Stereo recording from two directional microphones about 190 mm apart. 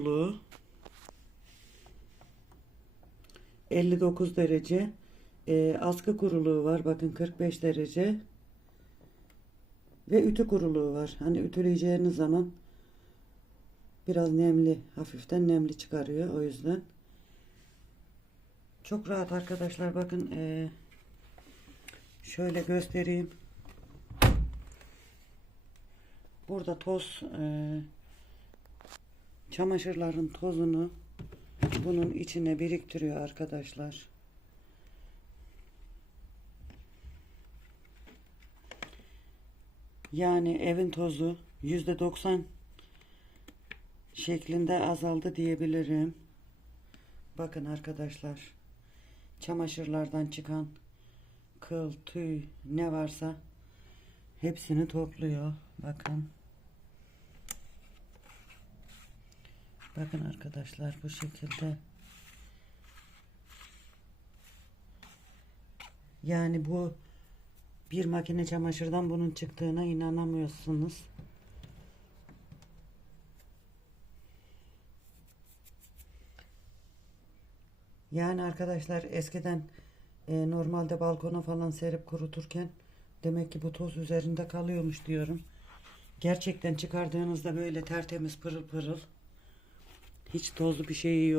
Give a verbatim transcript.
elli dokuz derece. E, askı kuruluğu var. Bakın kırk beş derece. Ve ütü kuruluğu var. Hani ütüleyeceğiniz zaman biraz nemli, hafiften nemli çıkarıyor. O yüzden çok rahat arkadaşlar. Bakın e, şöyle göstereyim. Burada toz e, çamaşırların tozunu bunun içine biriktiriyor arkadaşlar. Yani evin tozu yüzde doksan şeklinde azaldı diyebilirim. Bakın arkadaşlar, çamaşırlardan çıkan kıl, tüy ne varsa hepsini topluyor. Bakın. Bakın arkadaşlar, bu şekilde. Yani bu bir makine çamaşırdan bunun çıktığına inanamıyorsunuz. Yani arkadaşlar eskiden e, normalde balkona falan serip kuruturken demek ki bu toz üzerinde kalıyormuş diyorum. Gerçekten çıkardığınızda böyle tertemiz, pırıl pırıl. Hiç tozlu bir şey yok.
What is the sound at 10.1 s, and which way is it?
Speech, centre (ahead or behind).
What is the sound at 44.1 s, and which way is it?
Speech, 5° right (ahead or behind).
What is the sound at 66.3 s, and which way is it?
Speech, centre (ahead or behind).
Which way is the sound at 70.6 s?
Centre (ahead or behind).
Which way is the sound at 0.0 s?
Centre (ahead or behind).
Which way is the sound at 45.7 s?
5° right (ahead or behind).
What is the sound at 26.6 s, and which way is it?
Speech, centre (ahead or behind).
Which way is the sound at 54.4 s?
10° right (ahead or behind).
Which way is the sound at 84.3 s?
5° right (ahead or behind).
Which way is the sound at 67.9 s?
Centre (ahead or behind).